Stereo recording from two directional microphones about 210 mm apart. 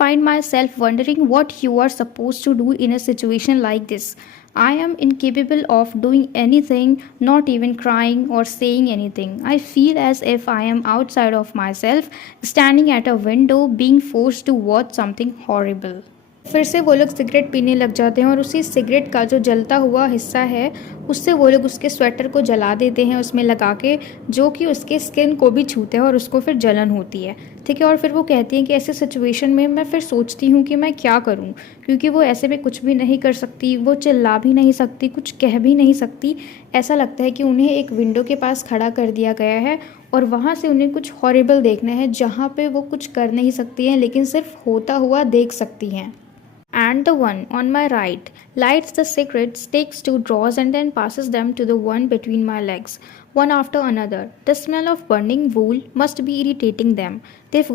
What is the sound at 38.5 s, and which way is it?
A woman's voice, 35° left (ahead or behind).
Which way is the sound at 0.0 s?
40° left (ahead or behind).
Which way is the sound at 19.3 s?
35° left (ahead or behind).